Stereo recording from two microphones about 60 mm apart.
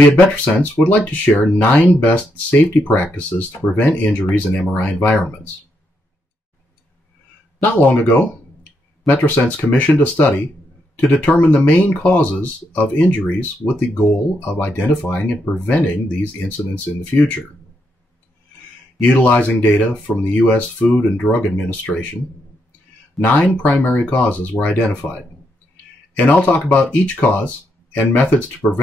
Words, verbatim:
We at VetraSense would like to share nine best safety practices to prevent injuries in M R I environments. Not long ago, VetraSense commissioned a study to determine the main causes of injuries with the goal of identifying and preventing these incidents in the future. Utilizing data from the U S Food and Drug Administration, nine primary causes were identified, and I'll talk about each cause and methods to prevent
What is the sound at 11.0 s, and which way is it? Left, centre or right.
Speech, left.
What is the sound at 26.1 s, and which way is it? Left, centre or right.
Speech, left.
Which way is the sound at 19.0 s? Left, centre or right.
Left.